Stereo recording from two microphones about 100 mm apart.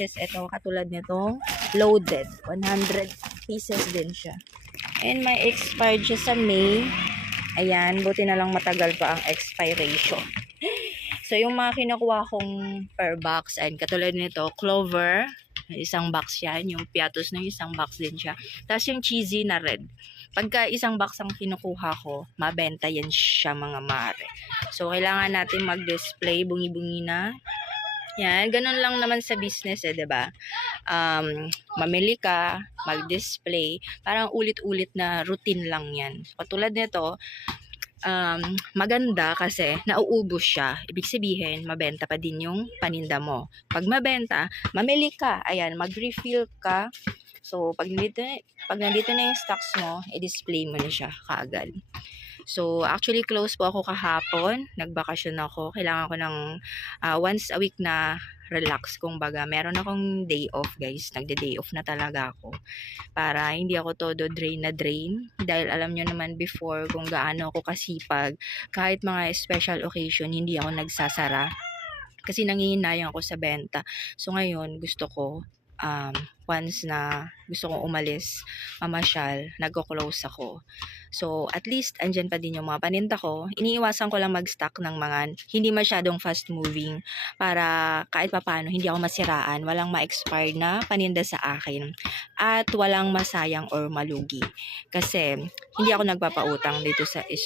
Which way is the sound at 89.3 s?
60° right (ahead or behind).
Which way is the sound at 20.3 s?
35° right (ahead or behind).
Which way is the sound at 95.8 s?
45° right (ahead or behind).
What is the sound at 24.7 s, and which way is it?
Speech, 25° right (ahead or behind).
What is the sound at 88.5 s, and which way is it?
Speech, 55° right (ahead or behind).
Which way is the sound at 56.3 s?
30° right (ahead or behind).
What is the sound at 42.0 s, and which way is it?
Speech, 30° right (ahead or behind).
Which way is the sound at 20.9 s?
50° right (ahead or behind).